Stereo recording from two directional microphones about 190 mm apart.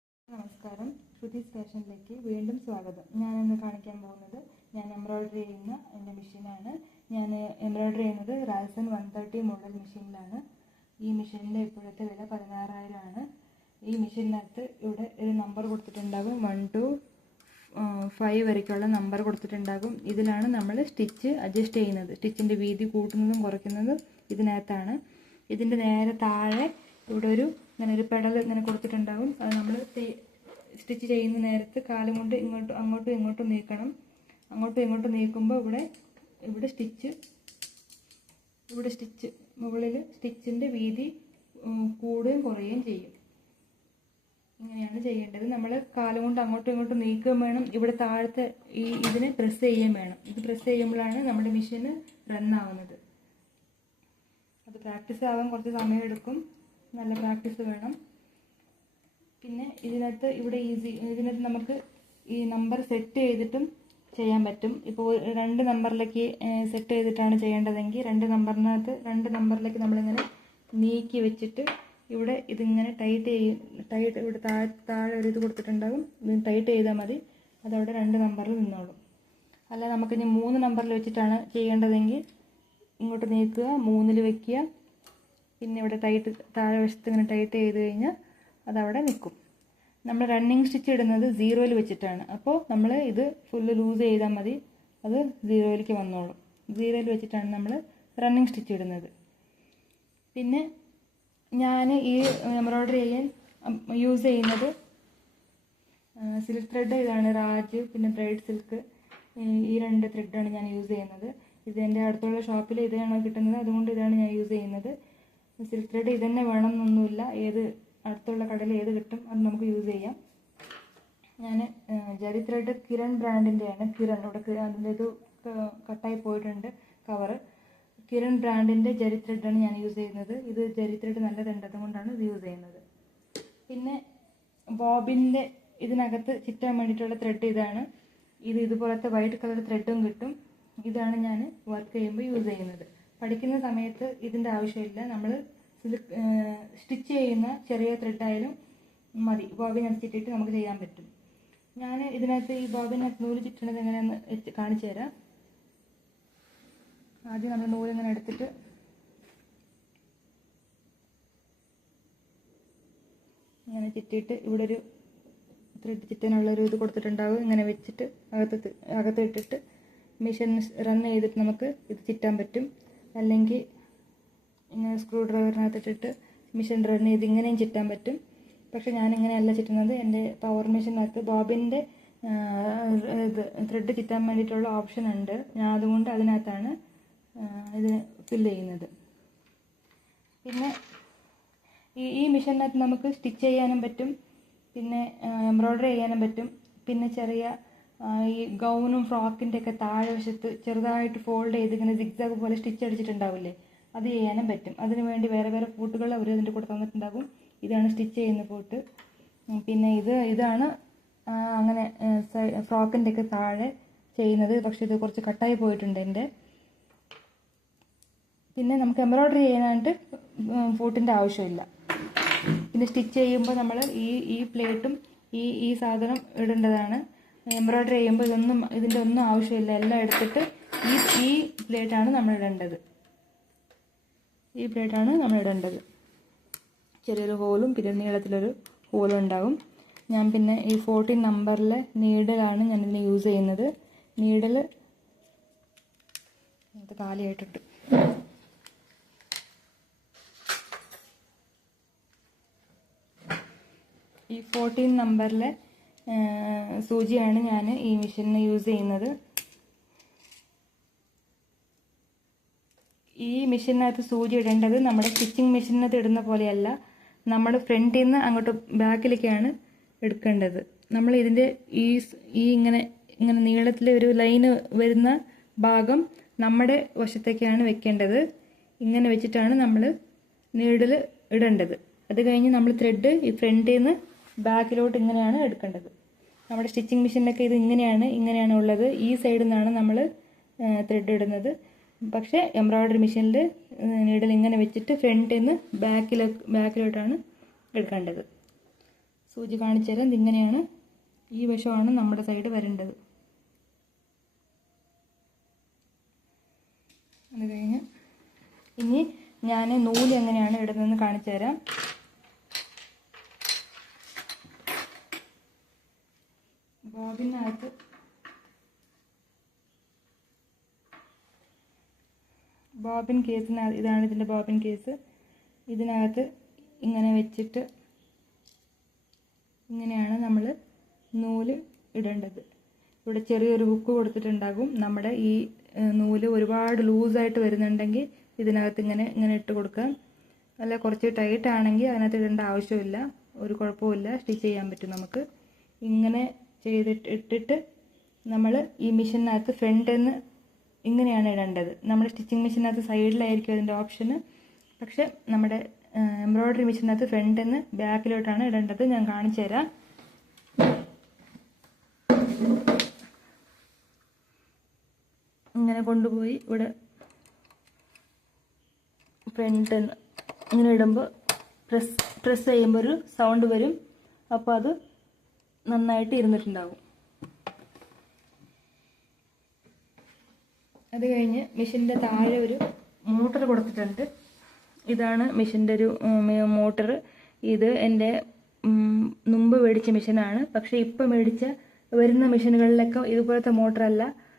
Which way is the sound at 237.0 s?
15° left (ahead or behind).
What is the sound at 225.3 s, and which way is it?
A woman's voice, 40° left (ahead or behind).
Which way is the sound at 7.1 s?
30° left (ahead or behind).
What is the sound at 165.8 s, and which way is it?
A woman's voice, 20° left (ahead or behind).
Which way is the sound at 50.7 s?
55° left (ahead or behind).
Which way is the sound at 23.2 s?
55° left (ahead or behind).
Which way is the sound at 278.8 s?
60° left (ahead or behind).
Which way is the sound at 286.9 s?
40° left (ahead or behind).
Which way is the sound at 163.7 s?
30° left (ahead or behind).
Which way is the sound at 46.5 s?
45° left (ahead or behind).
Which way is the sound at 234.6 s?
30° left (ahead or behind).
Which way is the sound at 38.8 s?
45° left (ahead or behind).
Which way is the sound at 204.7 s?
30° left (ahead or behind).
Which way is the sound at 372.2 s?
20° left (ahead or behind).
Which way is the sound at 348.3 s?
35° left (ahead or behind).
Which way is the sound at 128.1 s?
30° left (ahead or behind).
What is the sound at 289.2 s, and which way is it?
Speech, 35° left (ahead or behind).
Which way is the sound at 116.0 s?
30° left (ahead or behind).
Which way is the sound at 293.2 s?
45° left (ahead or behind).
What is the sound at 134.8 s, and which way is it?
A woman's voice, 35° left (ahead or behind).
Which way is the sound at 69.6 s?
20° left (ahead or behind).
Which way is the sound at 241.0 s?
20° left (ahead or behind).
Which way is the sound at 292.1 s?
35° left (ahead or behind).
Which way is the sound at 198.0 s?
30° left (ahead or behind).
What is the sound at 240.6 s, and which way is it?
Speech, 35° left (ahead or behind).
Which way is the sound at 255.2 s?
35° left (ahead or behind).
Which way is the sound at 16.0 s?
45° left (ahead or behind).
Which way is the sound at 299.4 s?
40° left (ahead or behind).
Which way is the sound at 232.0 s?
45° left (ahead or behind).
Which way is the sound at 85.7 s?
45° left (ahead or behind).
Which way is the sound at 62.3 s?
40° left (ahead or behind).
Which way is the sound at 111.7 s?
30° left (ahead or behind).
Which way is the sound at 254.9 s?
30° left (ahead or behind).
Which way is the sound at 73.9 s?
15° left (ahead or behind).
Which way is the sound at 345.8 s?
30° left (ahead or behind).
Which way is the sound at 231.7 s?
45° left (ahead or behind).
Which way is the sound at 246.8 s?
25° left (ahead or behind).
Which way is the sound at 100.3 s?
40° left (ahead or behind).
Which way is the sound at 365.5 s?
15° left (ahead or behind).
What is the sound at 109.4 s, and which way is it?
Speech, 30° left (ahead or behind).